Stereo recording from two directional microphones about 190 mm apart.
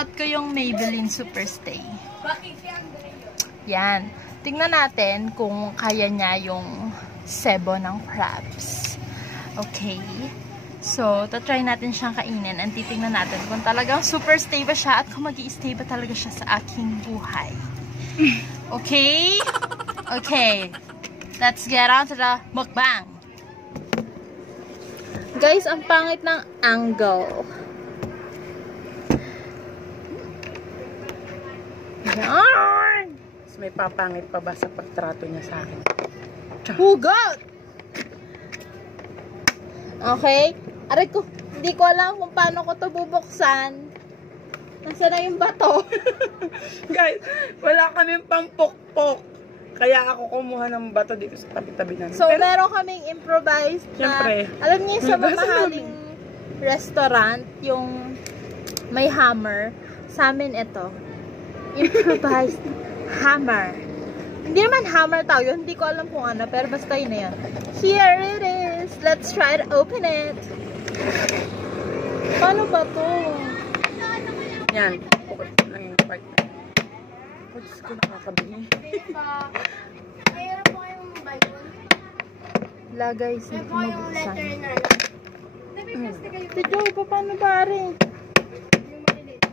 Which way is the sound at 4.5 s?
15° left (ahead or behind).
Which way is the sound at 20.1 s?
10° left (ahead or behind).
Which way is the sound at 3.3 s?
15° left (ahead or behind).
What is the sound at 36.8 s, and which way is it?
Speech, 20° right (ahead or behind).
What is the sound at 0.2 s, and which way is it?
A woman's voice, 10° left (ahead or behind).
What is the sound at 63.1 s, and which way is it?
A woman's voice, 10° right (ahead or behind).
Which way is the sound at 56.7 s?
15° right (ahead or behind).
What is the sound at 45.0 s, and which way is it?
A woman's voice, 35° right (ahead or behind).